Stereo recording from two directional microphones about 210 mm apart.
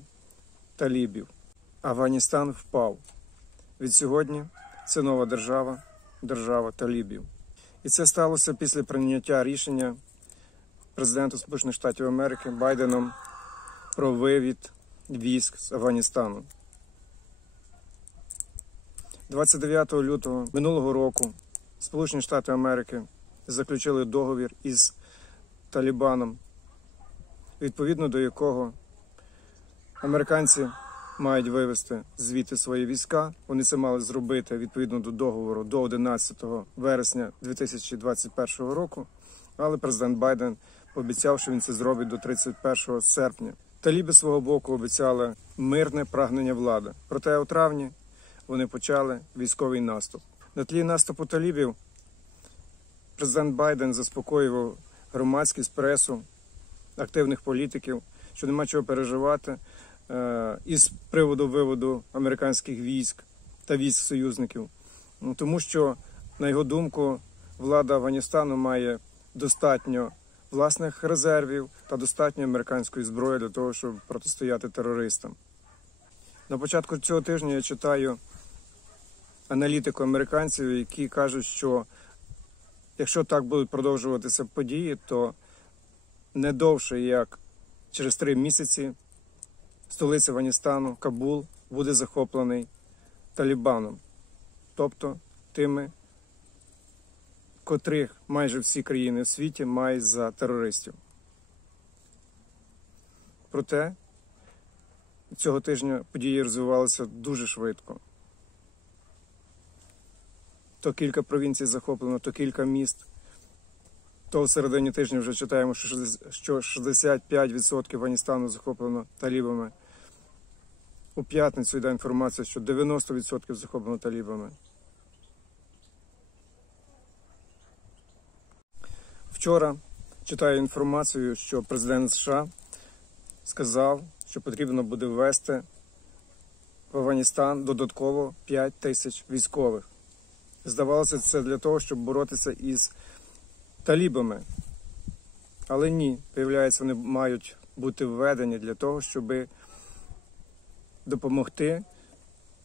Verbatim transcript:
талібів. Афганістан впав. Від сьогодні це нова держава, держава талібів. І це сталося після прийняття рішення президента Сполучених Штатів Америки Байденом про вивід військ з Афганістану. двадцять дев'ятого лютого минулого року Сполучені Штати Америки заключили договір із Талібаном, відповідно до якого американці мають вивести звідти свої війська. Вони це мали зробити відповідно до договору до одинадцятого вересня дві тисячі двадцять першого року, але президент Байден пообіцяв, що він це зробить до тридцять першого серпня. Таліби свого боку обіцяли мирне прагнення влади. Проте у травні вони почали військовий наступ. На тлі наступу талібів президент Байден заспокоював громадськість, пресу, активних політиків, що нема чого переживати е із приводу виводу американських військ та військ союзників. Тому що, на його думку, влада Афганістану має достатньо власних резервів та достатньо американської зброї для того, щоб протистояти терористам. На початку цього тижня я читаю аналітику американців, які кажуть, що якщо так будуть продовжуватися події, то не довше, як через три місяці, столиця Афганістану, Кабул, буде захоплений Талібаном, тобто тими, котрих майже всі країни у світі мають за терористів. Проте цього тижня події розвивалися дуже швидко. То кілька провінцій захоплено, то кілька міст. То в середині тижня вже читаємо, що шістдесят п'ять відсотків Афганістану захоплено талібами. У п'ятницю йде інформація, що дев'яносто відсотків захоплено талібами. Вчора читаю інформацію, що президент США сказав, що потрібно буде ввести в Афганістан додатково п'ять тисяч військових. Здавалося, це для того, щоб боротися із талібами. Але ні, виявляється, вони мають бути введені для того, щоб допомогти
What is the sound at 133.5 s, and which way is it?
Speech, 5° right (ahead or behind).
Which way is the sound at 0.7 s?
5° right (ahead or behind).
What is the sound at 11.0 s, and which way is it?
Speech, 5° right (ahead or behind).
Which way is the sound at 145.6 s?
5° right (ahead or behind).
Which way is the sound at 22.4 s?
5° right (ahead or behind).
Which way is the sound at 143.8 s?
5° right (ahead or behind).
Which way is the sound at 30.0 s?
Centre (ahead or behind).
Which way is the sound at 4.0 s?
5° right (ahead or behind).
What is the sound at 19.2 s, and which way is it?
Speech, centre (ahead or behind).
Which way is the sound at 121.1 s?
5° right (ahead or behind).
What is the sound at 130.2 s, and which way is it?
Speech, 10° right (ahead or behind).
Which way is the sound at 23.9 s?
5° right (ahead or behind).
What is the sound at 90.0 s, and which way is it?
Speech, 5° right (ahead or behind).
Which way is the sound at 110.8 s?
5° right (ahead or behind).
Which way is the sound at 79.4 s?
5° right (ahead or behind).